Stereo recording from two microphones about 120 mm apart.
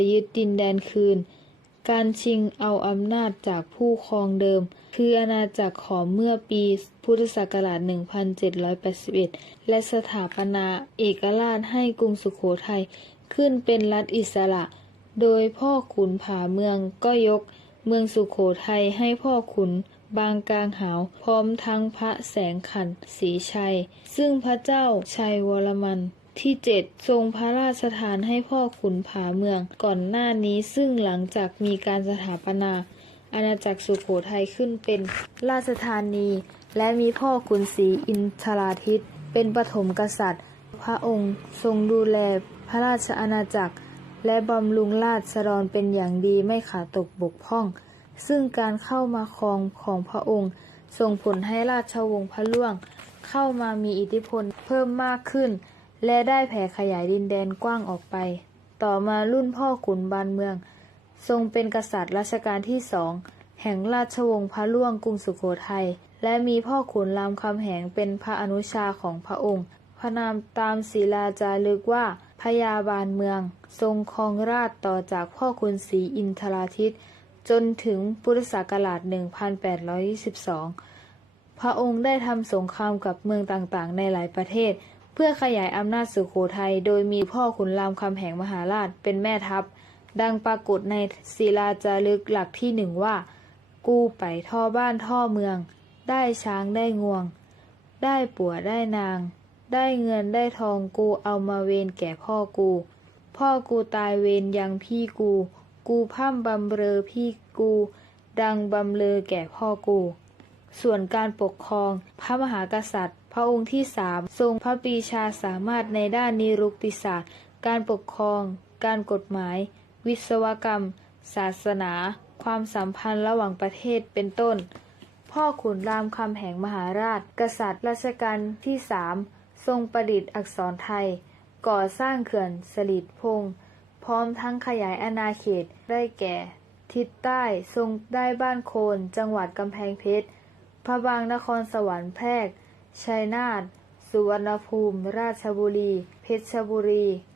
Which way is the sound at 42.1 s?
25° left (ahead or behind).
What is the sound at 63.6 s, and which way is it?
A woman's voice, 35° left (ahead or behind).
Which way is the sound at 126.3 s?
15° left (ahead or behind).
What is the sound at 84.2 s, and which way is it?
A woman's voice, 40° left (ahead or behind).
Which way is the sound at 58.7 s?
25° left (ahead or behind).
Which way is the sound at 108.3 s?
35° left (ahead or behind).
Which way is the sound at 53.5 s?
30° left (ahead or behind).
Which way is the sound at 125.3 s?
20° left (ahead or behind).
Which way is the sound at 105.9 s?
30° left (ahead or behind).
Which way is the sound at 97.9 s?
40° left (ahead or behind).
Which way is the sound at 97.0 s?
30° left (ahead or behind).